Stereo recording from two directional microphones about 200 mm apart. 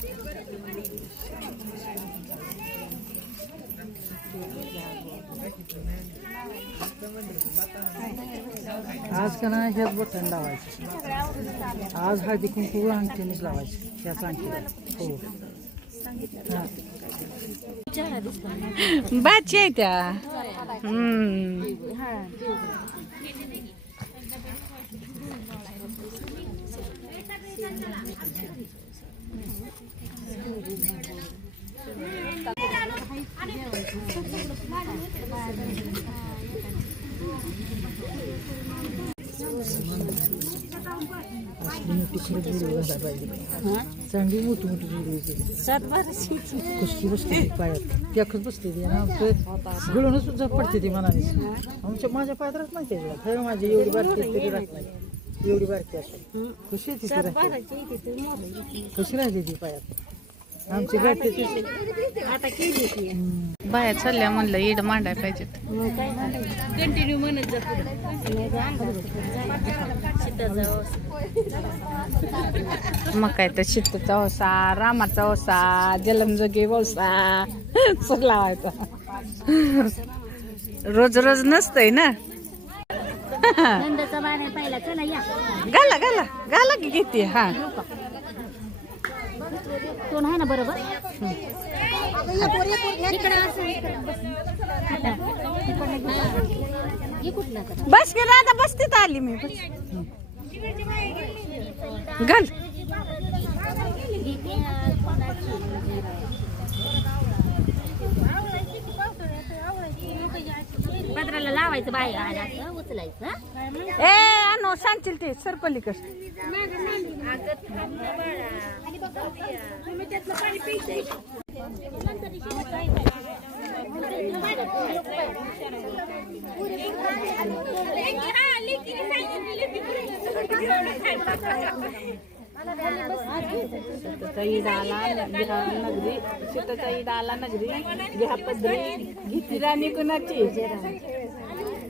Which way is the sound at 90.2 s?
10° right (ahead or behind).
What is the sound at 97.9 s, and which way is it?
A woman's voice, 25° left (ahead or behind).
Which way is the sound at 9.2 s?
20° right (ahead or behind).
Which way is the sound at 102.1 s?
5° left (ahead or behind).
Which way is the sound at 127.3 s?
40° left (ahead or behind).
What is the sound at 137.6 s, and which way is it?
Speech, 40° left (ahead or behind).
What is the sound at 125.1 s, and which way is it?
Speech, 40° left (ahead or behind).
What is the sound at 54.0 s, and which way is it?
Speech, 55° right (ahead or behind).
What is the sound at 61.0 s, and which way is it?
A child's voice, 55° right (ahead or behind).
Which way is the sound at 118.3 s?
40° right (ahead or behind).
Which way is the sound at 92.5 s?
45° left (ahead or behind).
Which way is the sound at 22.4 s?
55° left (ahead or behind).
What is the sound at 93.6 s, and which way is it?
A woman's voice, 40° left (ahead or behind).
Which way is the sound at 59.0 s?
20° right (ahead or behind).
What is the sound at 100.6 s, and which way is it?
Speech, 35° left (ahead or behind).